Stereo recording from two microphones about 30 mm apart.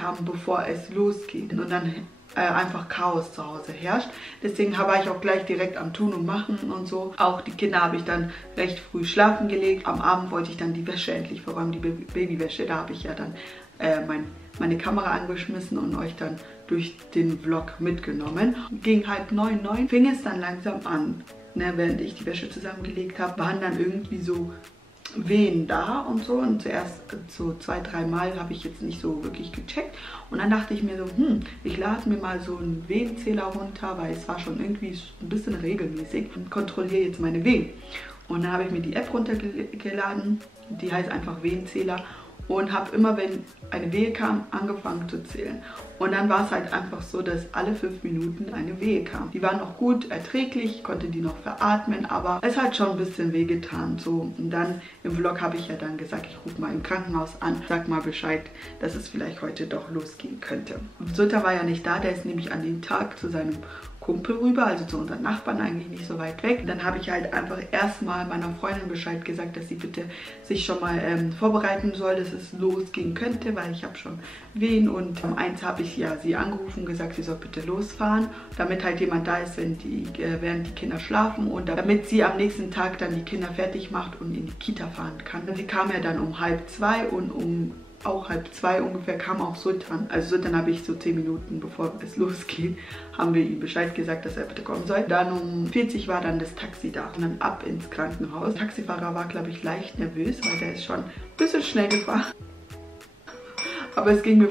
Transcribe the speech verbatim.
haben, bevor es losgeht und dann äh, einfach Chaos zu Hause herrscht. Deswegen war ich auch gleich direkt am Tun und Machen und so. Auch die Kinder habe ich dann recht früh schlafen gelegt. Am Abend wollte ich dann die Wäsche endlich verräumen, die Babywäsche. Da habe ich ja dann äh, mein, meine Kamera angeschmissen und euch dann durch den Vlog mitgenommen. Gegen halb neun, neun fing es dann langsam an. Ne, während ich die Wäsche zusammengelegt habe, waren dann irgendwie so Wehen da und so. Und zuerst so zwei, drei Mal habe ich jetzt nicht so wirklich gecheckt. Und dann dachte ich mir so, hm, ich lade mir mal so einen Wehenzähler runter, weil es war schon irgendwie ein bisschen regelmäßig und kontrolliere jetzt meine Wehen. Und dann habe ich mir die App runtergeladen, die heißt einfach Wehenzähler. Und habe immer, wenn eine Wehe kam, angefangen zu zählen. Und dann war es halt einfach so, dass alle fünf Minuten eine Wehe kam. Die waren noch gut erträglich, ich konnte die noch veratmen, aber es hat schon ein bisschen wehgetan. So. Und dann im Vlog habe ich ja dann gesagt, ich rufe mal im Krankenhaus an, sag mal Bescheid, dass es vielleicht heute doch losgehen könnte. Sultan war ja nicht da, der ist nämlich an dem Tag zu seinem Kumpel rüber, also zu unseren Nachbarn, eigentlich nicht so weit weg. Dann habe ich halt einfach erstmal meiner Freundin Bescheid gesagt, dass sie bitte sich schon mal ähm, vorbereiten soll, dass es losgehen könnte, weil ich habe schon Wehen und um eins habe ich ja sie angerufen und gesagt, sie soll bitte losfahren, damit halt jemand da ist, wenn die, äh, während die Kinder schlafen und damit sie am nächsten Tag dann die Kinder fertig macht und in die Kita fahren kann. Sie kam ja dann um halb zwei und um auch halb zwei ungefähr kam auch Sultan. Also Sultan habe ich so zehn Minuten bevor es losgeht, haben wir ihm Bescheid gesagt, dass er bitte kommen soll. Dann um vierzig war dann das Taxi da und dann ab ins Krankenhaus. Der Taxifahrer war, glaube ich, leicht nervös, weil der ist schon ein bisschen schnell gefahren. Aber es ging mir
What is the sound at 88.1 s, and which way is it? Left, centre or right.
Speech, centre.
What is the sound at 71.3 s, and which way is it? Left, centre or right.
Speech, centre.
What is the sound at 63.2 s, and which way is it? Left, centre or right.
Speech, right.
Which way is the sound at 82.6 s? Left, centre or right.
Right.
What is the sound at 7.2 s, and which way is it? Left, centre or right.
Speech, centre.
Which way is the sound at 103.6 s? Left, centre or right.
Centre.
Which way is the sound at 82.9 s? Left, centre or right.
Centre.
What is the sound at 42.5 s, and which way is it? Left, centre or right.
Speech, centre.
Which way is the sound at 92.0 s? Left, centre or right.
Centre.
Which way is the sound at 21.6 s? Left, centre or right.
Centre.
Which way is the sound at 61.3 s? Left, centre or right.
Centre.